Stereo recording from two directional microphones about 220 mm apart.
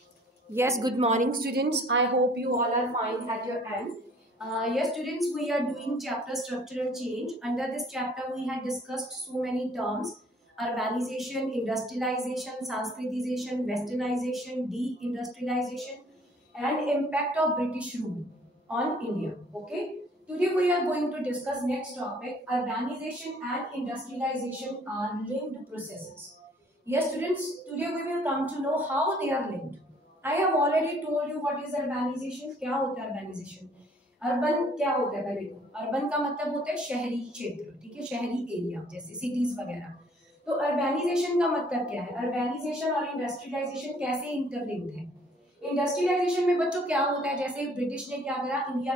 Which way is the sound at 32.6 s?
5° right (ahead or behind).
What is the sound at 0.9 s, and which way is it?
A woman's voice, 30° right (ahead or behind).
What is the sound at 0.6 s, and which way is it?
A woman's voice, 15° right (ahead or behind).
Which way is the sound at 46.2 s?
5° right (ahead or behind).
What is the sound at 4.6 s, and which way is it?
A woman's voice, centre (ahead or behind).